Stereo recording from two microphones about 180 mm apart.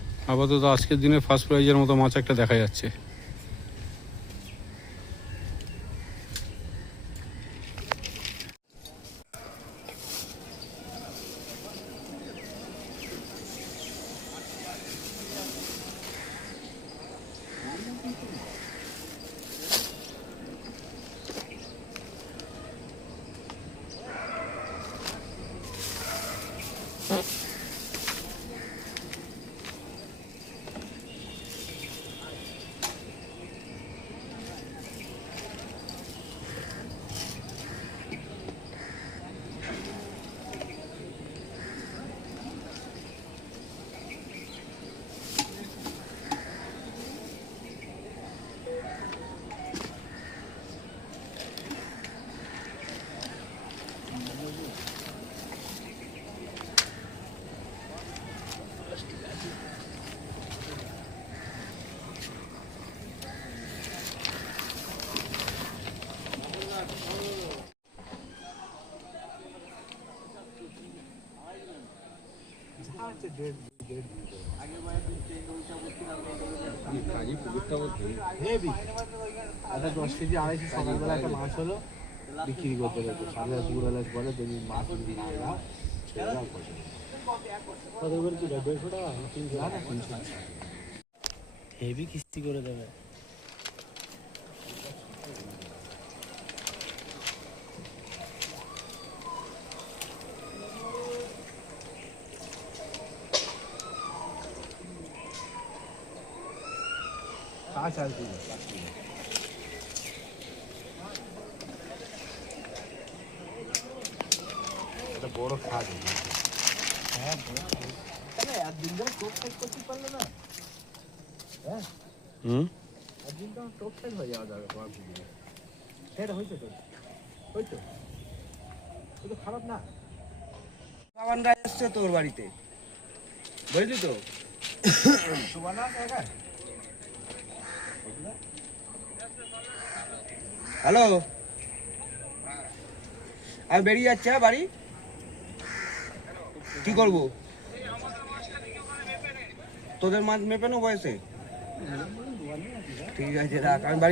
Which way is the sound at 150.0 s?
90° right.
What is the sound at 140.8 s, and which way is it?
Speech, 85° right.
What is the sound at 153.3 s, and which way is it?
Speech, 80° right.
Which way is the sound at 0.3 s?
Centre (ahead or behind).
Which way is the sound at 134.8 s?
50° right (ahead or behind).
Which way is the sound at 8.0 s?
50° right (ahead or behind).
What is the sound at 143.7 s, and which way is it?
Speech, 80° right.